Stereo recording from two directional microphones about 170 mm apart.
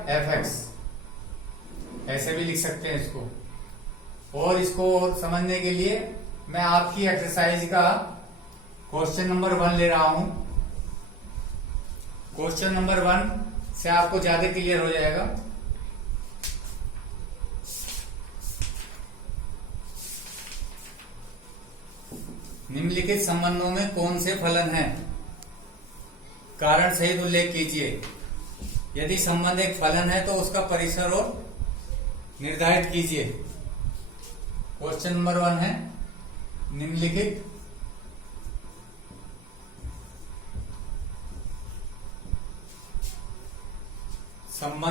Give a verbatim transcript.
F x, ऐसे भी लिख सकते हैं इसको। और इसको समझने के लिए मैं आपकी एक्सरसाइज का क्वेश्चन नंबर वन ले रहा हूं। क्वेश्चन नंबर वन से आपको ज्यादा क्लियर हो जाएगा। निम्नलिखित संबंधों में कौन से फलन हैं? कारण सहित उल्लेख कीजिए। यदि संबंध एक फलन है तो उसका परिसर और निर्धारित कीजिए। क्वेश्चन नंबर वन है, निम्नलिखित संबंध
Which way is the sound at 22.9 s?
65° right (ahead or behind).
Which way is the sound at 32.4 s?
40° right (ahead or behind).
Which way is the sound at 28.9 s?
55° right (ahead or behind).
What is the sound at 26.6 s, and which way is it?
A man's voice, 55° right (ahead or behind).